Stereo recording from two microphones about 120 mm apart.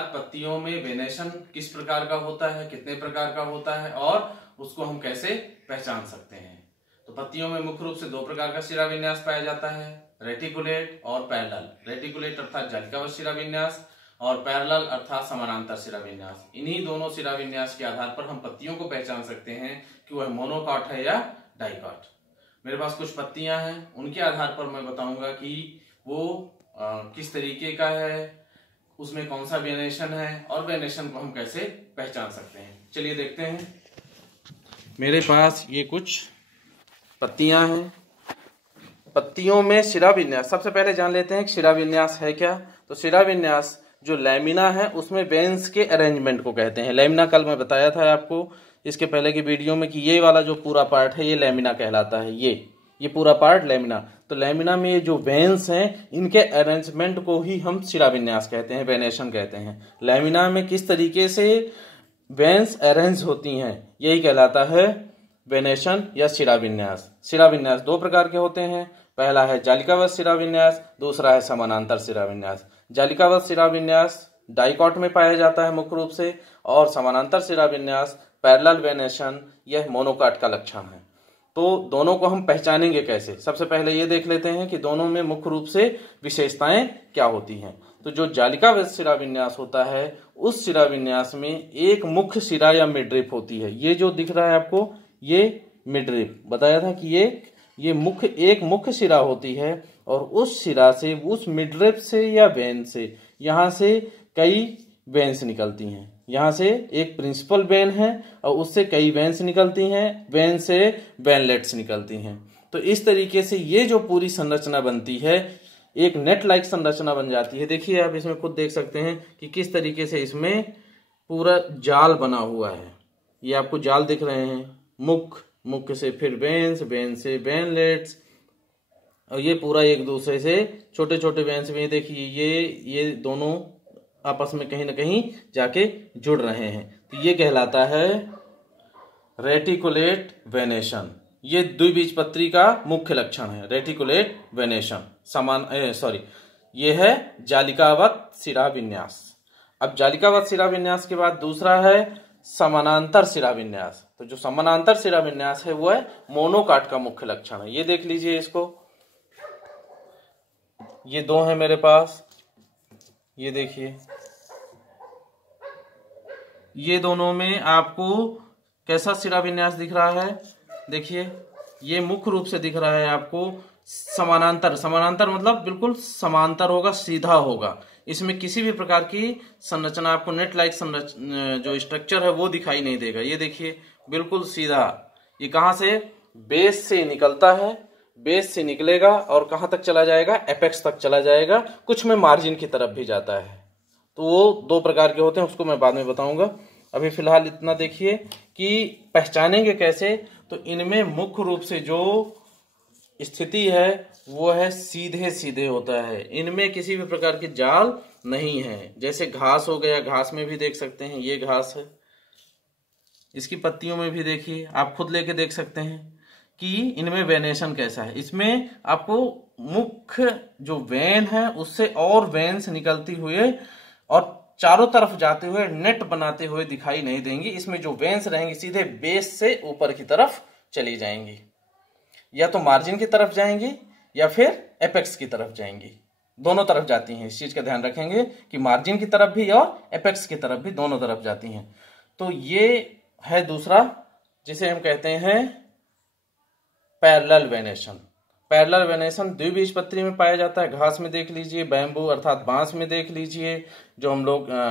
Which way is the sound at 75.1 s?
20° left (ahead or behind).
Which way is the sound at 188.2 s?
Centre (ahead or behind).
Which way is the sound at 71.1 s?
25° left (ahead or behind).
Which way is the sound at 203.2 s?
10° left (ahead or behind).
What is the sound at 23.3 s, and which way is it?
Speech, 10° left (ahead or behind).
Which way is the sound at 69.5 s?
20° left (ahead or behind).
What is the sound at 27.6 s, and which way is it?
Speech, 15° left (ahead or behind).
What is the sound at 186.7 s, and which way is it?
A woman's voice, 30° left (ahead or behind).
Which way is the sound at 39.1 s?
15° left (ahead or behind).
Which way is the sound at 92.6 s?
15° left (ahead or behind).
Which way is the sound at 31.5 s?
15° left (ahead or behind).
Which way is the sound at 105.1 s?
20° left (ahead or behind).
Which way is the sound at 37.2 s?
20° left (ahead or behind).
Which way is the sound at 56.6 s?
30° left (ahead or behind).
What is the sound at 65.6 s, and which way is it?
Speech, 25° left (ahead or behind).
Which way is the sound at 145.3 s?
15° left (ahead or behind).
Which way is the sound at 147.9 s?
15° left (ahead or behind).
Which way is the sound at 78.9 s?
15° left (ahead or behind).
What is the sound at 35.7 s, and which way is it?
Speech, 80° left.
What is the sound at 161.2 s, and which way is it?
Speech, 15° left (ahead or behind).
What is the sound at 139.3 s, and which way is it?
Speech, 15° left (ahead or behind).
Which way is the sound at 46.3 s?
10° left (ahead or behind).